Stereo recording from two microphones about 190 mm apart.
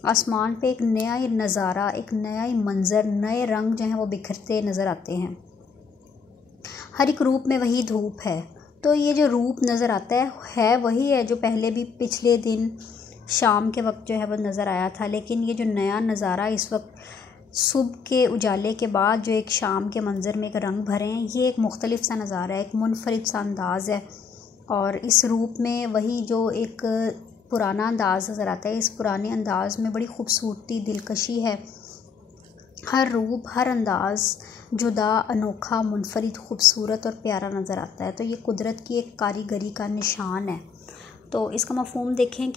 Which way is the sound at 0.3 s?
10° left (ahead or behind).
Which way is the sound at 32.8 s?
20° left (ahead or behind).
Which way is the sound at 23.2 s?
5° left (ahead or behind).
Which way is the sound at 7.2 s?
15° left (ahead or behind).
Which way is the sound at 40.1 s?
5° left (ahead or behind).